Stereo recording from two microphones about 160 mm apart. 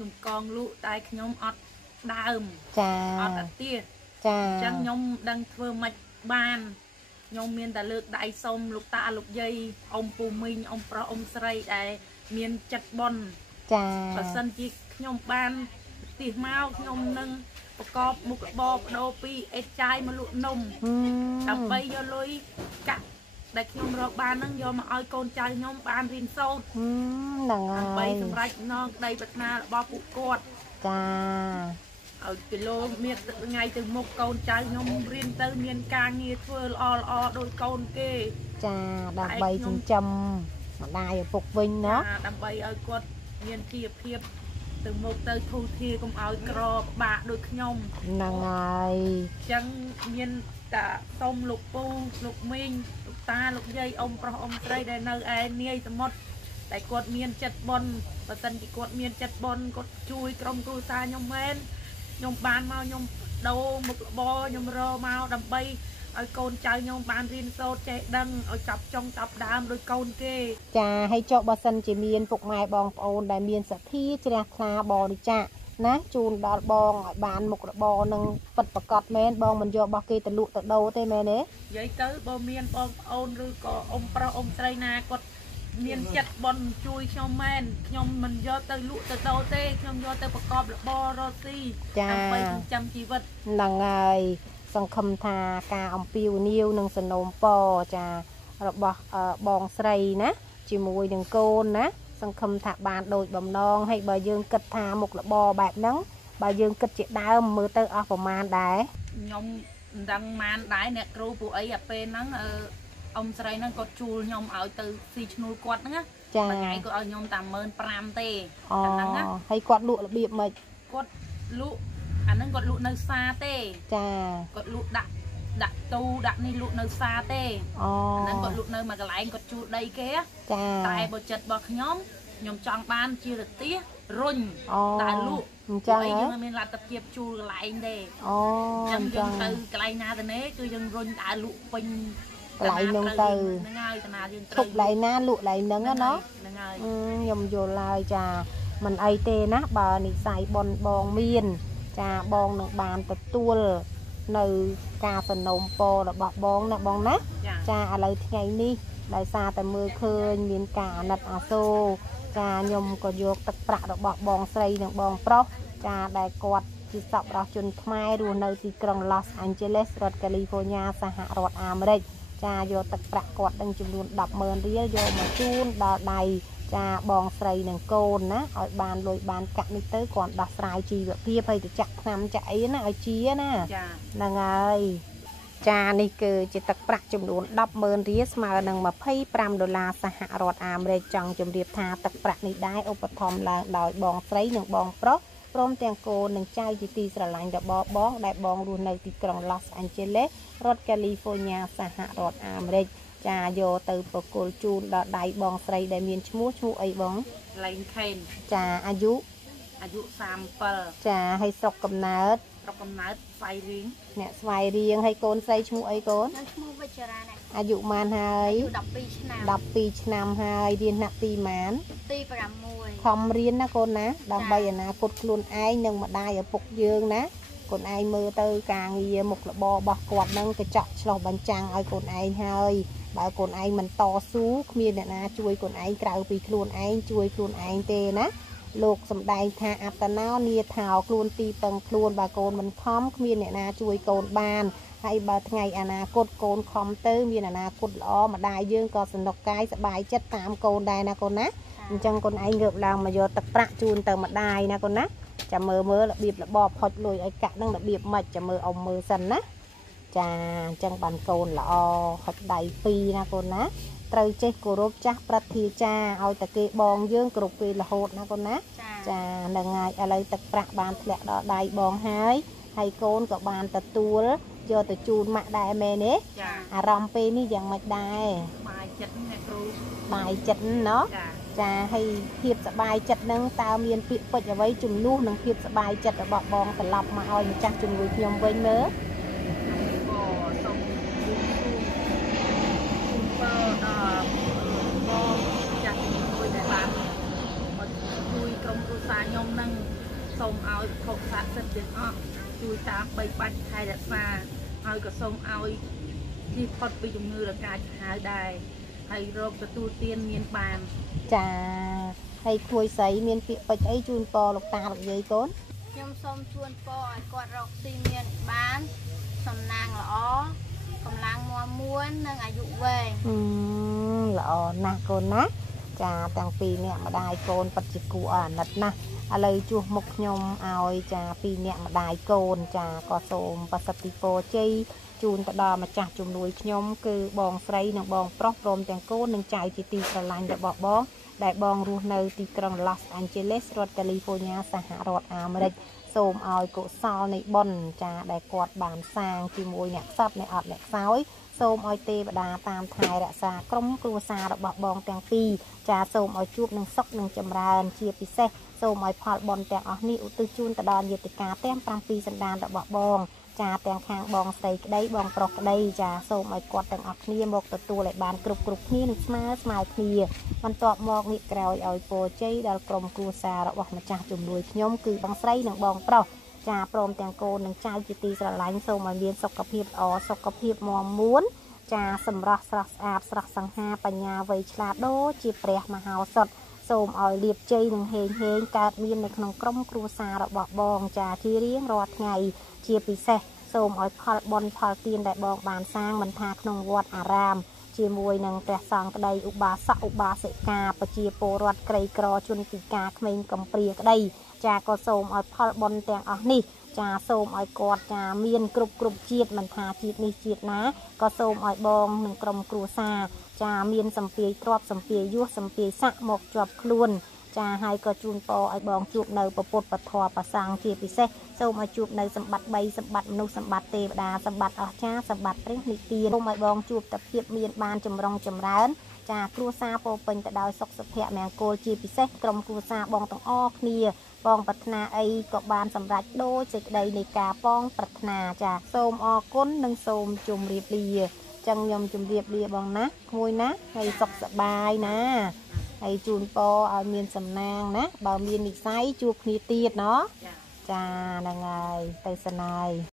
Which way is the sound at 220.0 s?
15° right (ahead or behind).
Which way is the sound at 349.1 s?
15° right (ahead or behind).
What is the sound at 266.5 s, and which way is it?
Speech, centre (ahead or behind).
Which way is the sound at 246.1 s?
5° right (ahead or behind).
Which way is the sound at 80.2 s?
15° right (ahead or behind).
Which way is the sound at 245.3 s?
10° right (ahead or behind).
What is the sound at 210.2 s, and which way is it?
A woman's voice, 5° right (ahead or behind).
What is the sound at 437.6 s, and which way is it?
Speech, centre (ahead or behind).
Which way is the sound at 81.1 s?
35° right (ahead or behind).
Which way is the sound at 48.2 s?
Centre (ahead or behind).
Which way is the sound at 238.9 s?
Centre (ahead or behind).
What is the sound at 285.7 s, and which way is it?
Speech, centre (ahead or behind).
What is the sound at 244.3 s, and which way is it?
Speech, 20° right (ahead or behind).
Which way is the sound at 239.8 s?
15° right (ahead or behind).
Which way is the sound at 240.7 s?
15° right (ahead or behind).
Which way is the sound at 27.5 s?
5° right (ahead or behind).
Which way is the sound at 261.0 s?
5° left (ahead or behind).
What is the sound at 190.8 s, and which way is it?
Speech, 5° left (ahead or behind).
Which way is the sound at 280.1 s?
Centre (ahead or behind).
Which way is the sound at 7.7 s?
5° right (ahead or behind).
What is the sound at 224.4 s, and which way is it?
Speech, centre (ahead or behind).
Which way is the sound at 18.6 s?
10° right (ahead or behind).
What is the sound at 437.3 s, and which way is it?
Speech, 10° right (ahead or behind).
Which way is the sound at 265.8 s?
25° right (ahead or behind).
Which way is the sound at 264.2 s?
Centre (ahead or behind).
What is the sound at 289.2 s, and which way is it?
Vehicle, 60° right (ahead or behind).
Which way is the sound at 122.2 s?
5° right (ahead or behind).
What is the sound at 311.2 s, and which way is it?
Speech, 5° right (ahead or behind).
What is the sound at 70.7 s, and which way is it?
Speech, centre (ahead or behind).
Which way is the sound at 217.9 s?
20° right (ahead or behind).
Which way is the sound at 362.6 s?
Centre (ahead or behind).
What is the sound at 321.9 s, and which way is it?
Speech, 5° left (ahead or behind).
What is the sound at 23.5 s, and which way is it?
Speech, 10° right (ahead or behind).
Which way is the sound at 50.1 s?
5° right (ahead or behind).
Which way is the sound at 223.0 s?
10° right (ahead or behind).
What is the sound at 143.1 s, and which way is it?
Speech, 5° right (ahead or behind).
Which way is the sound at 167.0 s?
5° right (ahead or behind).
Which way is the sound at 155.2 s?
5° right (ahead or behind).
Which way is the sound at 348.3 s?
Centre (ahead or behind).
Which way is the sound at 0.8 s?
5° right (ahead or behind).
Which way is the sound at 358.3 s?
Centre (ahead or behind).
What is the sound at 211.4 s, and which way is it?
Speech, centre (ahead or behind).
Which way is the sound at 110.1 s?
Centre (ahead or behind).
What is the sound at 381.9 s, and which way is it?
Speech, 10° left (ahead or behind).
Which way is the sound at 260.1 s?
25° left (ahead or behind).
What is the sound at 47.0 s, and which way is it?
A woman's voice, 10° right (ahead or behind).